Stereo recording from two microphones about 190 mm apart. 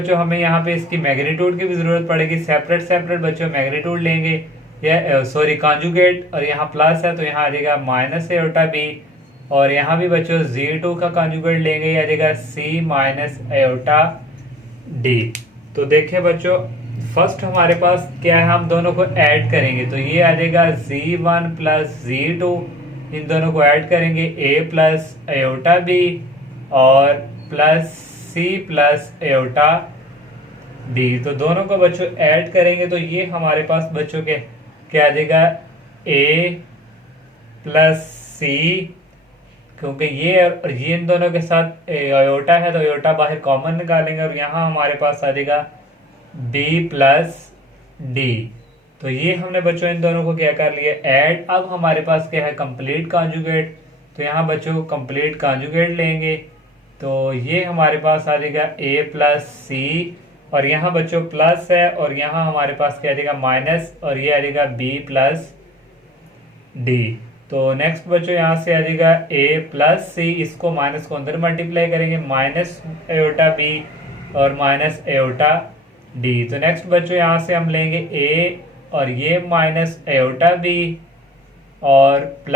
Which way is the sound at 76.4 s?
10° right (ahead or behind).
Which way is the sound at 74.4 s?
10° right (ahead or behind).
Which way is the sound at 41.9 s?
10° right (ahead or behind).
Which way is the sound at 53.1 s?
15° right (ahead or behind).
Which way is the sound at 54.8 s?
15° right (ahead or behind).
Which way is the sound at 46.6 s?
10° right (ahead or behind).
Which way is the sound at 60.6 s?
15° right (ahead or behind).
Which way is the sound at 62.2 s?
15° right (ahead or behind).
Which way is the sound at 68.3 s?
15° right (ahead or behind).